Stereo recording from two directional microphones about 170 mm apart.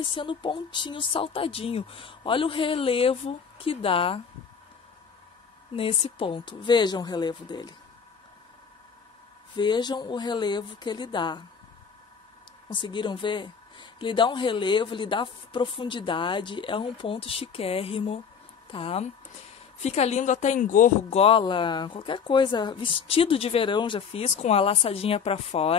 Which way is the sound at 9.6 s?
25° left (ahead or behind).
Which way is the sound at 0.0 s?
30° left (ahead or behind).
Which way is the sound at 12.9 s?
25° left (ahead or behind).